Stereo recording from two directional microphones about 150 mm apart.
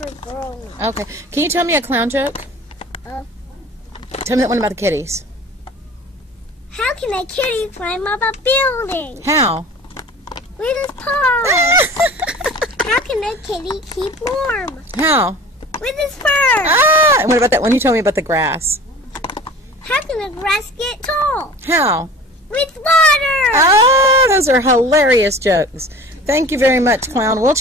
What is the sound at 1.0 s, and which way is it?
Speech, 20° right (ahead or behind).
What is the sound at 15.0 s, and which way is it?
Speech, 15° right (ahead or behind).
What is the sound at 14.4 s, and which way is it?
Speech, 5° left (ahead or behind).